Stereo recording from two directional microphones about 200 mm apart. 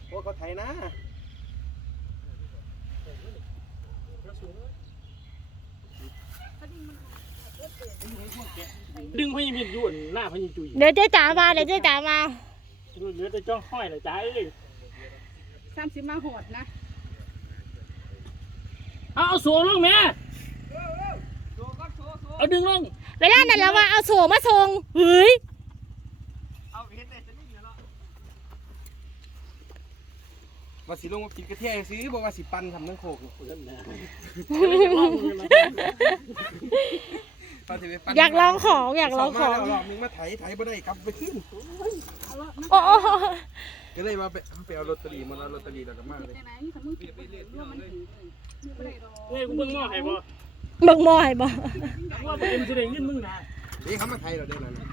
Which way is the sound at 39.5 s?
40° left (ahead or behind).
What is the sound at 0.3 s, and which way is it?
Speech, 25° left (ahead or behind).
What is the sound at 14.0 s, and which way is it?
Speech, 25° left (ahead or behind).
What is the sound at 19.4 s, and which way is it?
Speech, 10° left (ahead or behind).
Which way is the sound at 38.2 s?
5° left (ahead or behind).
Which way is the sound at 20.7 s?
45° right (ahead or behind).